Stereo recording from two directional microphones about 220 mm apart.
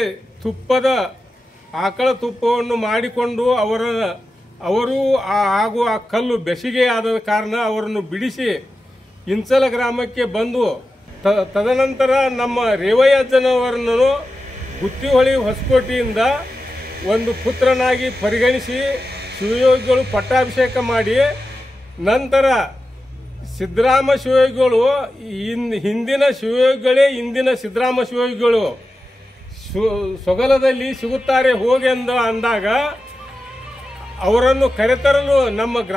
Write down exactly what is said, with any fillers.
ತುಪ್ಪದ ಆಕಳ ತುಪ್ಪವನ್ನು ಮಾಡಿಕೊಂಡು ಅವರ ಅವರು ಹಾಗೂ ಆ ಕಲ್ಲು ಬೆಸಿಗೆಯಾದ ಕಾರಣ ಅವರನ್ನು ಬಿಡಿಸಿ ಇಂಚಲ ಗ್ರಾಮಕ್ಕೆ ಬಂದು ತದನಂತರ ನಮ್ಮ ರೇವಯ್ಯಜ್ಜನವರನ್ನು ಗುತ್ತಿಹೊಳಿ ಹೊಸಕೋಟೆಯಿಂದ ಒಂದು ಪುತ್ರನಾಗಿ ಪರಿಗಣಿಸಿ ಶಿವಯೋಗಿಗಳು ಪಟ್ಟಾಭಿಷೇಕ ಮಾಡಿ ನಂತರ ಸಿದ್ದರಾಮ ಶಿವಯೋಗಿಗಳು ಹಿಂದಿನ ಶಿವಯೋಗಿಗಳೇ ಇಂದಿನ ಸಿದ್ದರಾಮ ಶಿವಯೋಗಿಗಳು ಸೊಗಲದಲ್ಲಿ ಸಿಗುತ್ತಾರೆ ಹೋಗಿ ಅಂದ ಅಂದಾಗ ಅವರನ್ನು ಕರೆತರಲು ನಮ್ಮ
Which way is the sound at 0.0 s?
Centre (ahead or behind).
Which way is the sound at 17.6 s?
Centre (ahead or behind).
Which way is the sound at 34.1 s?
Centre (ahead or behind).